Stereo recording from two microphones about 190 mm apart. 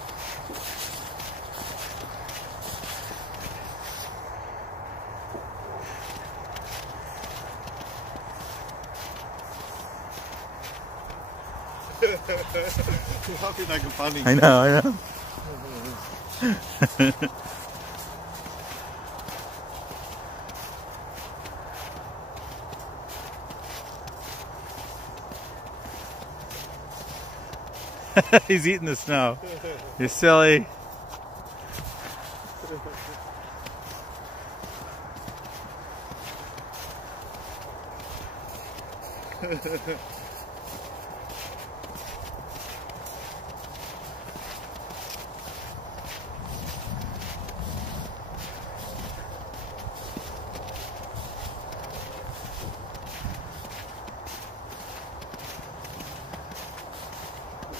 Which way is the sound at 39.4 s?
55° right (ahead or behind).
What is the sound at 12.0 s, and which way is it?
Speech, 60° right (ahead or behind).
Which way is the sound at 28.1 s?
5° right (ahead or behind).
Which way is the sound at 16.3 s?
10° right (ahead or behind).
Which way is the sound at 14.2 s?
15° right (ahead or behind).